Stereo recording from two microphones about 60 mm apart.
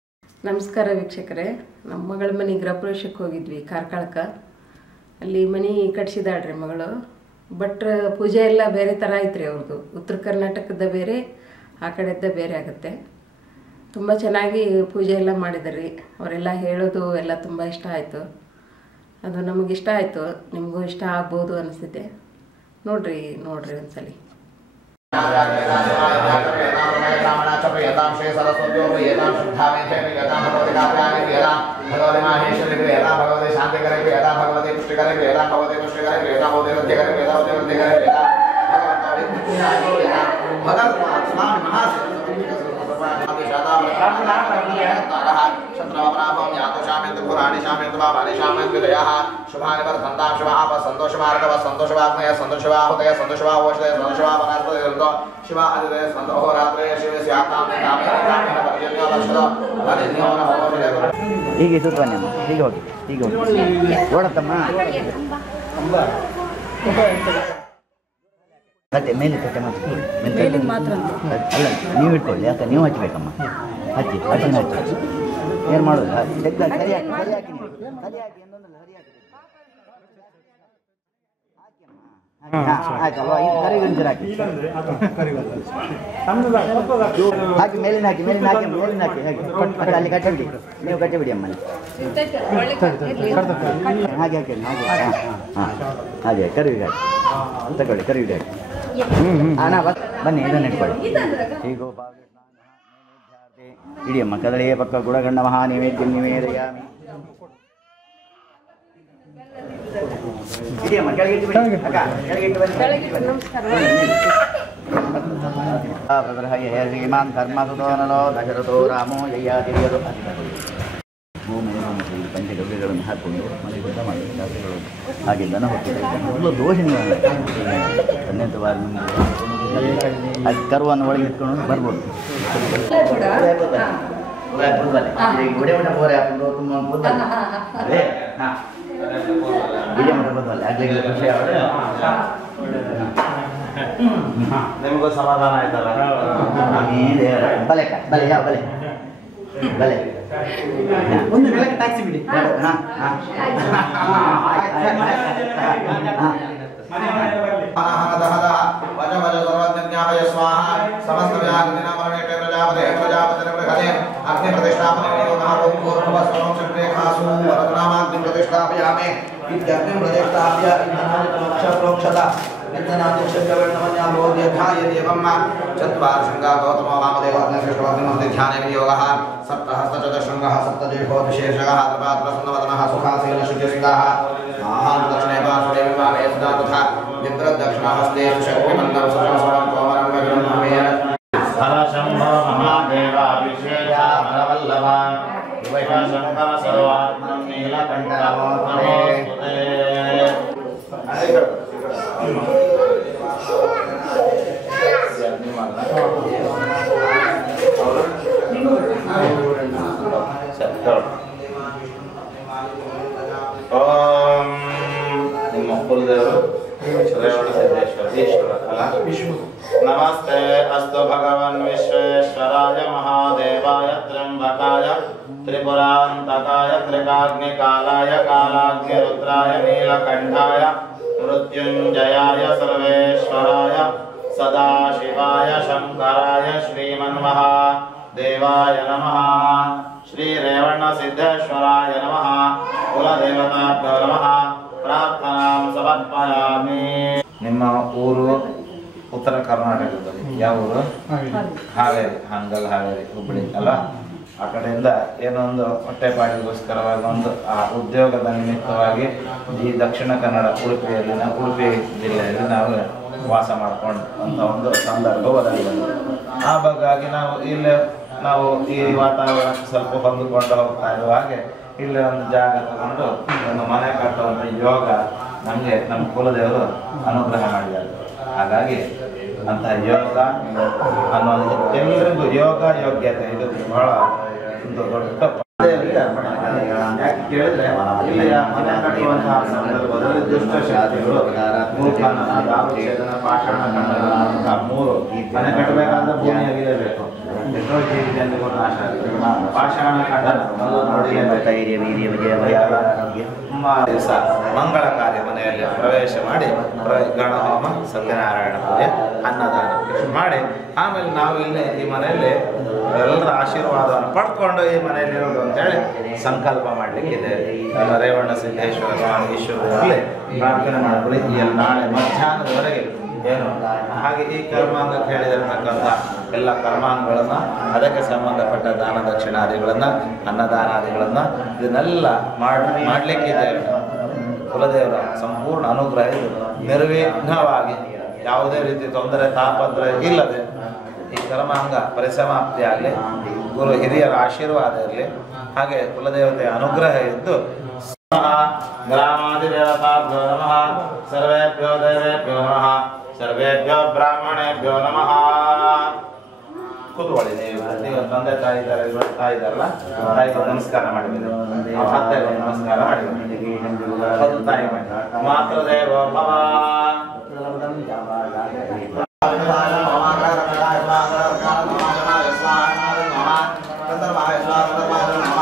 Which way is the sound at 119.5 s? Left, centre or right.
Centre.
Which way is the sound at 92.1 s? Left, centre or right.
Left.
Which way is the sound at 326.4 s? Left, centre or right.
Centre.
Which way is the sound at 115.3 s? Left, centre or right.
Right.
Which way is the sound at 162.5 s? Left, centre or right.
Centre.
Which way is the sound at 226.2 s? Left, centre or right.
Centre.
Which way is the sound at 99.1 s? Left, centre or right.
Centre.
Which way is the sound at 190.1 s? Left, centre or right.
Centre.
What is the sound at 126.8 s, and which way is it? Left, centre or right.
Speech, right.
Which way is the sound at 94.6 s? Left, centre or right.
Centre.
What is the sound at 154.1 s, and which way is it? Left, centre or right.
Speech, centre.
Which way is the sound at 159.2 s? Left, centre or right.
Centre.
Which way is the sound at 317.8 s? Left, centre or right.
Centre.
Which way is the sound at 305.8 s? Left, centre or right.
Centre.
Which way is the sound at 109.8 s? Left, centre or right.
Centre.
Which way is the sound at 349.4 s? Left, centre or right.
Centre.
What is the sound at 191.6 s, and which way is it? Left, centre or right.
Mantra, centre.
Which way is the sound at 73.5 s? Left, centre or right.
Centre.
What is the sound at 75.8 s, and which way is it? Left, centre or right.
A man's voice, left.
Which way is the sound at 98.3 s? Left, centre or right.
Centre.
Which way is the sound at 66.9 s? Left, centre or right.
Left.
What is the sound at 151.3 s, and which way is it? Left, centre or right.
Speech, right.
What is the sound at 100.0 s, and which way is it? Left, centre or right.
Chatter, centre.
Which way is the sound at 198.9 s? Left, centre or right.
Right.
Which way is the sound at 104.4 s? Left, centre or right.
Left.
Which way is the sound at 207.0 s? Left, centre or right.
Centre.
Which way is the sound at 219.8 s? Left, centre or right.
Centre.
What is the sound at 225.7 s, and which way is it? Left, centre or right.
Speech, centre.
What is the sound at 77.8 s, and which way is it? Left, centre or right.
A man's voice, left.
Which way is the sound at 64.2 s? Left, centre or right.
Right.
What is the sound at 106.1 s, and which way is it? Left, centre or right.
Speech, left.